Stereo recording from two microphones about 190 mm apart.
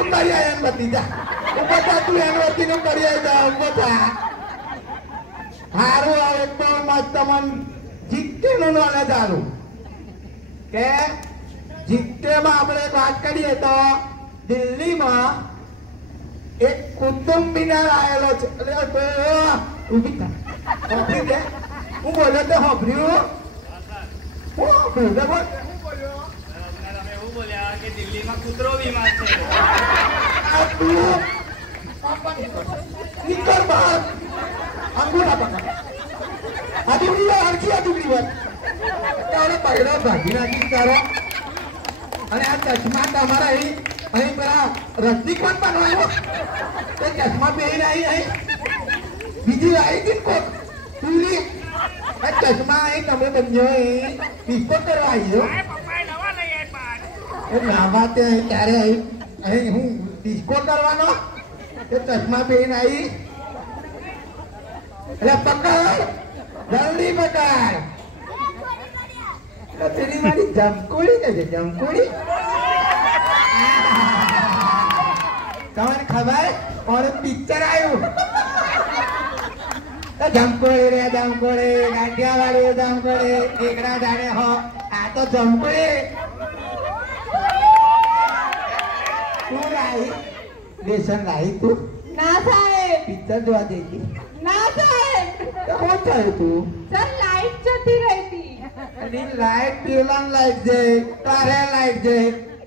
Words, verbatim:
पर्यायांवरतीचा उपाचा तू यांवरती नो पर्यायचा उपाचा हारू एकदम मस्त मन जितते नो वाला दारू के जितते में આપણે વાત કરીએ તો દિલ્હીમાં એક કુતુબ મિનાર આવેલો છે એટલે ઊભી થા ઓફરી દે હું બોલ્યો તો હોભર્યું હું બોલ્યો બોલ હું બોલ્યો તમે હું બોલ્યા કે દિલ્હીમાં કૂતરો બીમાર છે આ તું પાપા નીકળ બહાર અંગૂઠા પકડ આ દીકરી હરખી આ દીકરી બોલ તારે પગડો ભાગી નાખી તારો અને આ ચશ્મા તમારા અહીં અહીં પેલા રજની કોણ બનવાયો તે ચશ્મા પહેરીને અહીં અહીં બીજી લાવી હતી કોક પૂરી આ ચશ્મા અહીં તમે બંને પીકો કરવા આવ્યો નાવા તે અહીં ત્યારે અહીં અહીં હું ડિસ્કો કરવાનો તે ચશ્મા પહેરીને આવી એટલે પકડ જલ્દી પકડ तेरी वाली जमकोड़ी कैसे जमकोड़ी कौन खबर और पिक्चर आयो तो जमकोड़ी रे जमकोड़ी गांडिया वाली जमकोड़ी केकड़ा जाने हो आ तो जमकोड़ी तू राई लेसन राई तू ना साहेब पिक्चर जोवा देगी ना साहेब तो कौन चाहे तू सर लाइट चलती रहती लाइट पीला लाइट दे तारे लाइट दे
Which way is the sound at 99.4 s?
50° right (ahead or behind).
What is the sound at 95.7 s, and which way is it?
Speech, 50° right (ahead or behind).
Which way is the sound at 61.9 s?
45° right (ahead or behind).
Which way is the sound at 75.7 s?
35° right (ahead or behind).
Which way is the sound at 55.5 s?
5° left (ahead or behind).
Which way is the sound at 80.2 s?
40° right (ahead or behind).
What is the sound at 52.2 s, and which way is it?
A man's voice, 50° right (ahead or behind).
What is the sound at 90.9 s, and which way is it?
A man's voice, 35° right (ahead or behind).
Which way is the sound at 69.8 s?
45° right (ahead or behind).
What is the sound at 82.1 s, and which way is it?
A man's voice, 35° right (ahead or behind).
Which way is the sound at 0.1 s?
45° right (ahead or behind).